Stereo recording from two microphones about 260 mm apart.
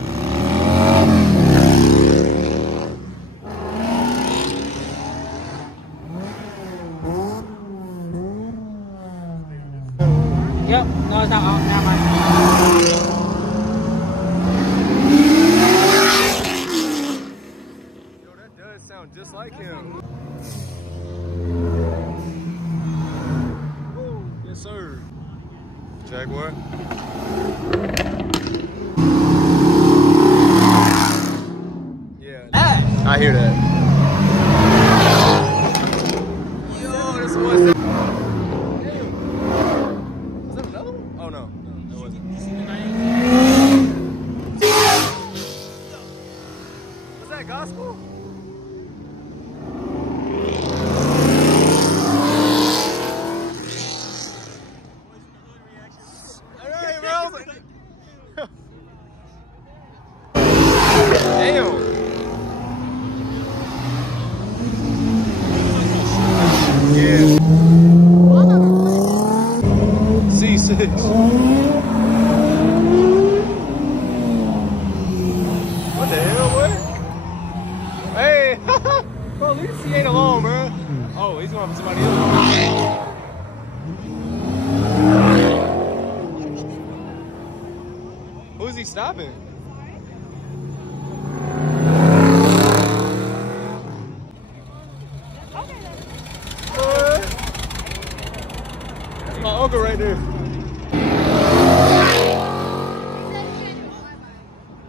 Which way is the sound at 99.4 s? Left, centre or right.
Centre.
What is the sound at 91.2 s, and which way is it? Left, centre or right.
Vehicle, centre.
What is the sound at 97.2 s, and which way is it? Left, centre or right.
Vehicle, centre.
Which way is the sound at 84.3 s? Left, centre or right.
Centre.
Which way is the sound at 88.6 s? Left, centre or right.
Centre.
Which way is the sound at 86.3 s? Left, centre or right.
Centre.